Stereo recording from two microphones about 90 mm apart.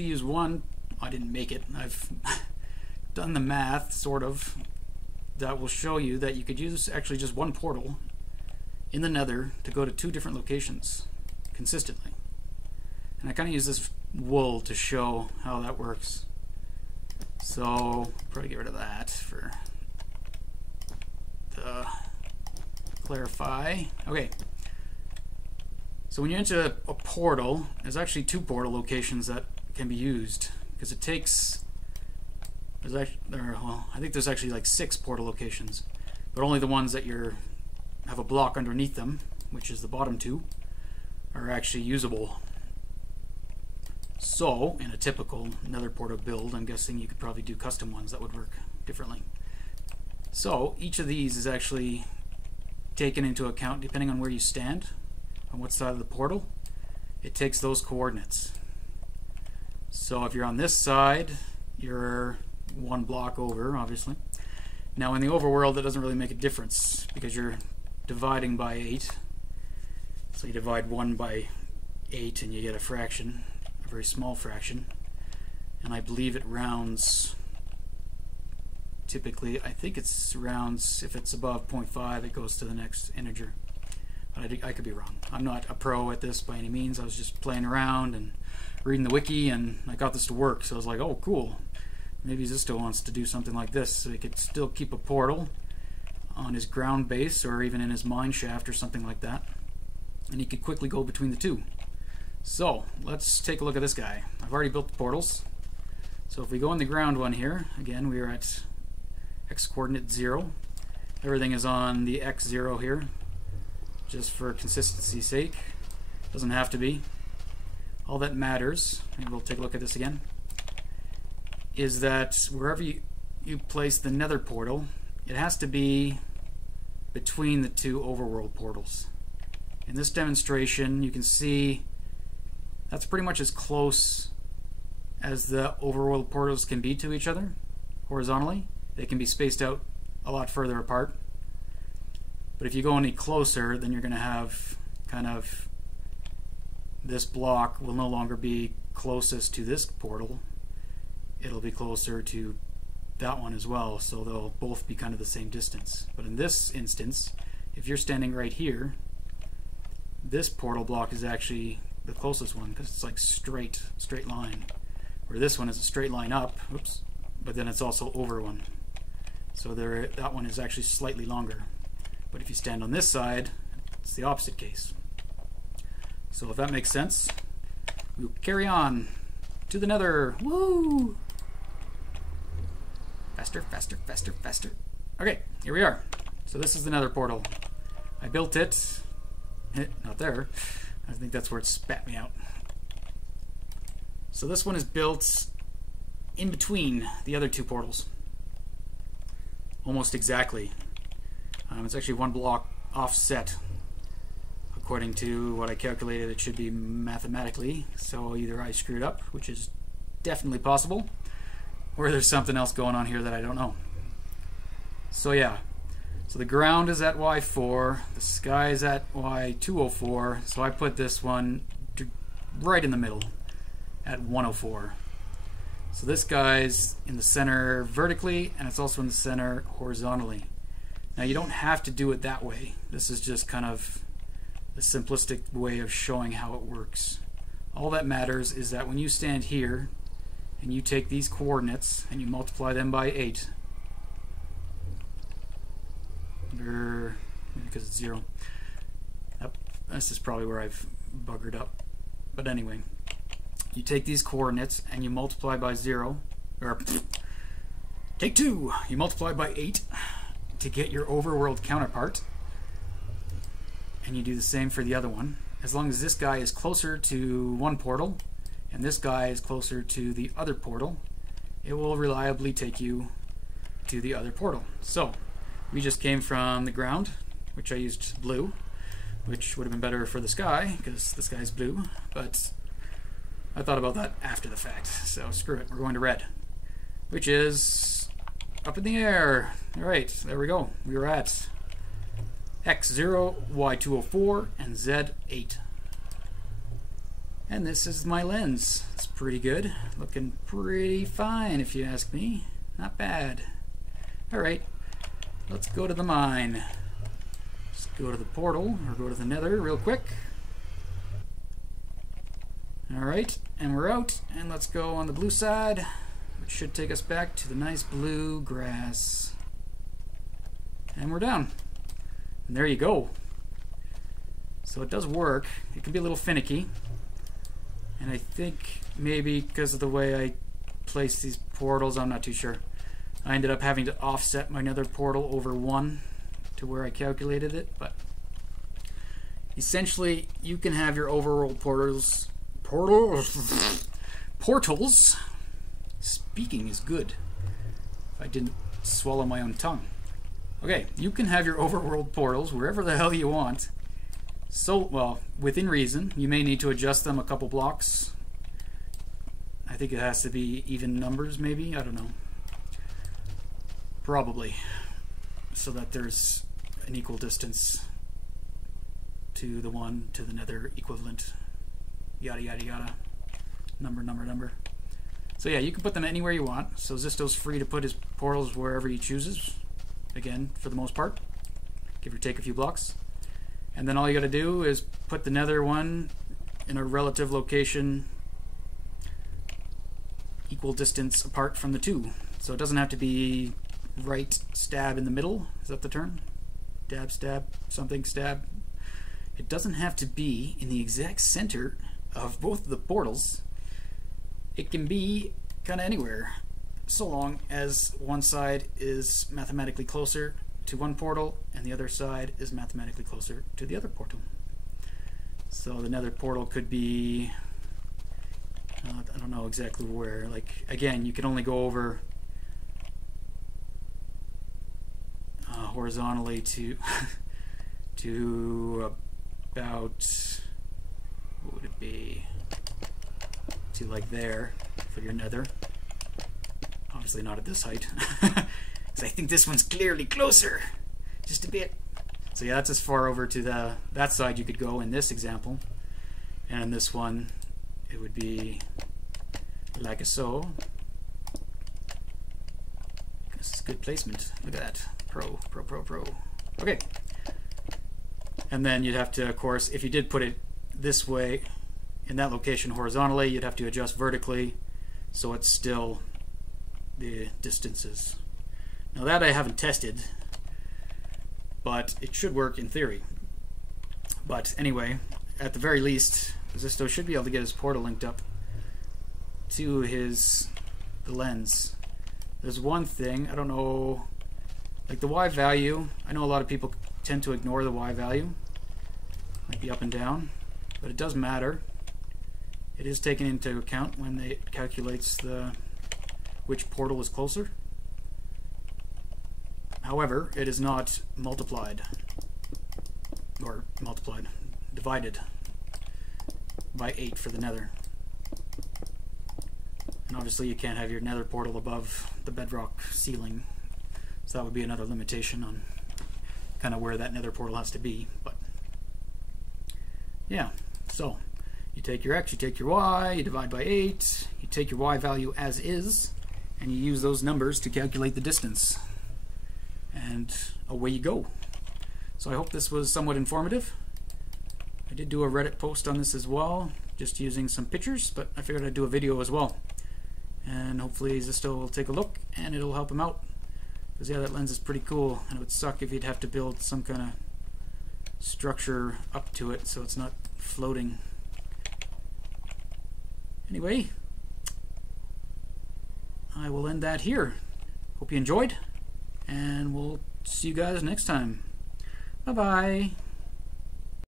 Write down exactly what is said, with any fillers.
use one. I didn't make it. I've done the math, sort of, that will show you that you could use actually just one portal in the Nether to go to two different locations consistently. And I kind of use this wool to show how that works. So probably get rid of that for the clarify. Okay. So when you enter a portal, there's actually two portal locations that can be used, because it takes, there's actually, there, well, I think there's actually like six portal locations, but only the ones that you're have a block underneath them, which is the bottom two, are actually usable. So in a typical Nether portal build, I'm guessing you could probably do custom ones that would work differently. So each of these is actually taken into account depending on where you stand, on what side of the portal. It takes those coordinates. So if you're on this side, you're one block over, obviously. Now in the overworld, it doesn't really make a difference because you're dividing by eight. So you divide one by eight and you get a fraction, a very small fraction. And I believe it rounds, typically, I think it's rounds, if it's above zero point five, it goes to the next integer. But I, I could be wrong. I'm not a pro at this by any means. I was just playing around and reading the wiki, and I got this to work. So I was like, oh, cool. Maybe Zisto wants to do something like this, so he could still keep a portal on his ground base or even in his mine shaft or something like that. And he could quickly go between the two. So let's take a look at this guy. I've already built the portals. So if we go in the ground one here, again, we are at x coordinate zero. Everything is on the x zero here, just for consistency's sake. Doesn't have to be. All that matters, and we'll take a look at this again, is that wherever you, you place the Nether portal, it has to be between the two overworld portals. In this demonstration, you can see that's pretty much as close as the overworld portals can be to each other horizontally. They can be spaced out a lot further apart. But if you go any closer, then you're going to have kind of this block will no longer be closest to this portal. It'll be closer to that one as well, so they'll both be kind of the same distance. But in this instance, if you're standing right here, this portal block is actually the closest one because it's like straight, straight line. Where this one is a straight line up, oops, but then it's also over one. So there, that one is actually slightly longer. But if you stand on this side, it's the opposite case. So if that makes sense, we'll carry on to the Nether. Woo! Faster, faster, faster, faster. Okay, here we are. So this is the Nether portal. I built it. Not there. I think that's where it spat me out. So this one is built in between the other two portals. Almost exactly. Um, it's actually one block offset. According to what I calculated, it should be mathematically. So either I screwed up, which is definitely possible, or there's something else going on here that I don't know. So yeah, so the ground is at Y four, the sky is at Y two oh four, so I put this one right in the middle at one oh four. So this guy's in the center vertically, and it's also in the center horizontally. Now you don't have to do it that way. This is just kind of the simplistic way of showing how it works. All that matters is that when you stand here and you take these coordinates and you multiply them by eight, or because it's zero. That, this is probably where I've buggered up. But anyway, you take these coordinates and you multiply by zero, or take two, you multiply by eight to get your overworld counterpart, and you do the same for the other one. As long as this guy is closer to one portal and this guy is closer to the other portal, it will reliably take you to the other portal. So we just came from the ground, which I used blue, which would have been better for the sky because the sky's blue, but I thought about that after the fact, so screw it, we're going to red. which is up in the air. All right, there we go. We were at X zero, Y two oh four, and Z eight. And this is my lens. It's pretty good. Looking pretty fine if you ask me. Not bad. Alright, let's go to the mine. Let's go to the portal, or go to the nether real quick. Alright, and we're out. And let's go on the blue side, which should take us back to the nice blue grass. And we're down. And there you go. So it does work. It can be a little finicky. And I think maybe because of the way I place these portals, I'm not too sure. I ended up having to offset my nether portal over one to where I calculated it. But essentially, you can have your overworld portals... Portals... Portals... Speaking is good. If I didn't swallow my own tongue. Okay, you can have your overworld portals wherever the hell you want. So, well, within reason. You may need to adjust them a couple blocks. I think it has to be even numbers, maybe? I don't know. Probably. So that there's an equal distance to the one, to the nether equivalent. Yada, yada, yada. Number, number, number. So yeah, you can put them anywhere you want. So Zisto's free to put his portals wherever he chooses. Again, for the most part, give or take a few blocks. And then all you got to do is put the nether one in a relative location equal distance apart from the two. So it doesn't have to be right stab in the middle. Is that the term? Dab, stab, something, stab. It doesn't have to be in the exact center of both the portals. It can be kind of anywhere, so long as one side is mathematically closer to one portal and the other side is mathematically closer to the other portal. So the nether portal could be, uh, I don't know exactly where, like again, you can only go over uh, horizontally to to about, what would it be, to like there for your nether. Obviously not at this height, because I think this one's clearly closer, just a bit. So yeah, that's as far over to the that side you could go in this example, and in this one it would be like so. This is good placement. Look at that, pro, pro, pro, pro. Okay, and then you'd have to, of course, if you did put it this way in that location horizontally, you'd have to adjust vertically so it's still the distances. Now that I haven't tested, but it should work in theory. But anyway, at the very least, Zisto should be able to get his portal linked up to his the lens. There's one thing, I don't know, like the Y value, I know a lot of people tend to ignore the Y value, might be up and down, but it does matter. It is taken into account when they, it calculates the which portal is closer. However, it is not multiplied, or multiplied, divided by eight for the nether. And obviously you can't have your nether portal above the bedrock ceiling, so that would be another limitation on kind of where that nether portal has to be. But yeah, so you take your X, you take your Y, you divide by eight, you take your Y value as is, and you use those numbers to calculate the distance. And away you go. So I hope this was somewhat informative. I did do a Reddit post on this as well, just using some pictures, but I figured I'd do a video as well. And hopefully Zisto will take a look and it'll help him out. Because yeah, that lens is pretty cool, and it would suck if he'd have to build some kind of structure up to it so it's not floating. Anyway, I will end that here. Hope you enjoyed, and we'll see you guys next time. Bye bye.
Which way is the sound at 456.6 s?
10° left (ahead or behind).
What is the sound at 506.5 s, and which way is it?
Speech, 10° left (ahead or behind).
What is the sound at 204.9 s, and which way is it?
Speech, 10° left (ahead or behind).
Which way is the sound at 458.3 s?
10° left (ahead or behind).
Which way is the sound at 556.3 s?
10° left (ahead or behind).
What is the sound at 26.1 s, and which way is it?
Speech, 10° left (ahead or behind).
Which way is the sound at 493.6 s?
10° left (ahead or behind).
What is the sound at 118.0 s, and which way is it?
Speech, 10° left (ahead or behind).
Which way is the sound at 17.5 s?
5° left (ahead or behind).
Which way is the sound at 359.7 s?
10° left (ahead or behind).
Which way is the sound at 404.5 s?
10° left (ahead or behind).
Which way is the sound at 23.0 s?
Centre (ahead or behind).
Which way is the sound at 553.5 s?
10° left (ahead or behind).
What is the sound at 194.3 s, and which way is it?
Speech, 10° left (ahead or behind).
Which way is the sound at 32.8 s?
5° left (ahead or behind).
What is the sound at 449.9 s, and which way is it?
Speech, 10° left (ahead or behind).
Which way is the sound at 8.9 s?
10° left (ahead or behind).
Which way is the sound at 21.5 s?
10° left (ahead or behind).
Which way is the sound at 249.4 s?
10° left (ahead or behind).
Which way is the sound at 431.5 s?
10° left (ahead or behind).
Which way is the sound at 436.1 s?
10° left (ahead or behind).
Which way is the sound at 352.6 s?
5° left (ahead or behind).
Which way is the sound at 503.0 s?
40° right (ahead or behind).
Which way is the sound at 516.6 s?
15° left (ahead or behind).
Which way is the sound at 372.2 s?
15° left (ahead or behind).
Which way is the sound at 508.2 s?
40° right (ahead or behind).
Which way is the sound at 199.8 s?
10° left (ahead or behind).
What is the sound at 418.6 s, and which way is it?
Speech, 15° left (ahead or behind).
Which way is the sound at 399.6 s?
10° left (ahead or behind).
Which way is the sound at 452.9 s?
10° left (ahead or behind).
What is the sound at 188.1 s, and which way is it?
Speech, 15° left (ahead or behind).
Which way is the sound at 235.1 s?
10° left (ahead or behind).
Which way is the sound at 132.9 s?
10° left (ahead or behind).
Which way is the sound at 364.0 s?
10° left (ahead or behind).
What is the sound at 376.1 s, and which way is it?
Speech, 10° left (ahead or behind).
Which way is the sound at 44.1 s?
10° left (ahead or behind).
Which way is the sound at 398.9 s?
10° left (ahead or behind).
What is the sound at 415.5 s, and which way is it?
Speech, 10° left (ahead or behind).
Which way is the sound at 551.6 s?
20° left (ahead or behind).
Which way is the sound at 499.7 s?
15° left (ahead or behind).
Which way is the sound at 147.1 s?
10° left (ahead or behind).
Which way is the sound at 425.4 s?
10° left (ahead or behind).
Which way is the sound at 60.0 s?
10° left (ahead or behind).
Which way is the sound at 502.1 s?
40° right (ahead or behind).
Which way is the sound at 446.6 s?
10° left (ahead or behind).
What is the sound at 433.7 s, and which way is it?
Speech, 10° left (ahead or behind).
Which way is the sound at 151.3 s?
10° left (ahead or behind).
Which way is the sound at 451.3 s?
45° right (ahead or behind).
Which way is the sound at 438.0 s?
10° left (ahead or behind).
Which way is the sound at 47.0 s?
10° left (ahead or behind).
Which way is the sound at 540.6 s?
5° left (ahead or behind).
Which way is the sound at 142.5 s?
10° left (ahead or behind).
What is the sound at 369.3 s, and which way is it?
Speech, 15° left (ahead or behind).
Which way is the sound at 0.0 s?
5° left (ahead or behind).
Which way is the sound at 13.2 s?
5° left (ahead or behind).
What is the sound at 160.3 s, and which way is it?
Speech, 15° left (ahead or behind).